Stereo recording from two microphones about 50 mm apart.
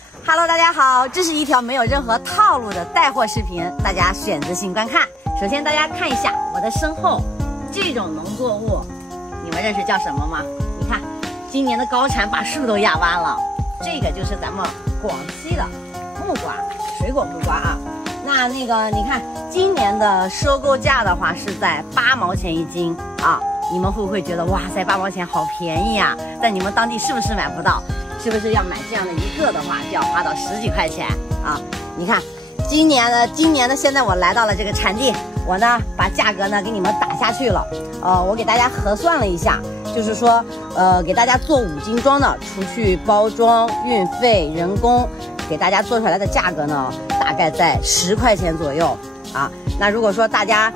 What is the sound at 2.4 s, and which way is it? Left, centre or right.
Speech, left.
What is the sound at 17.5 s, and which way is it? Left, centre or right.
Speech, left.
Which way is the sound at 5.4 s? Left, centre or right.
Left.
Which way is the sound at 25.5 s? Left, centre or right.
Left.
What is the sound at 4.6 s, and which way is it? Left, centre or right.
Speech, left.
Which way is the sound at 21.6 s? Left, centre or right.
Left.